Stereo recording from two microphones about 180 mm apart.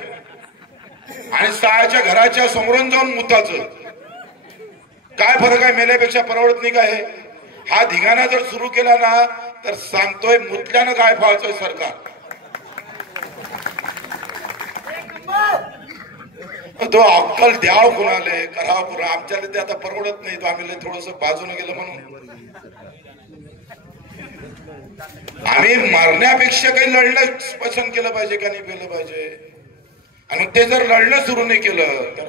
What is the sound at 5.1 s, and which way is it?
A man's voice, 60° right (ahead or behind).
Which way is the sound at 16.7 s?
60° right (ahead or behind).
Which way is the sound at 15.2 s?
60° right (ahead or behind).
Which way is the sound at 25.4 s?
60° right (ahead or behind).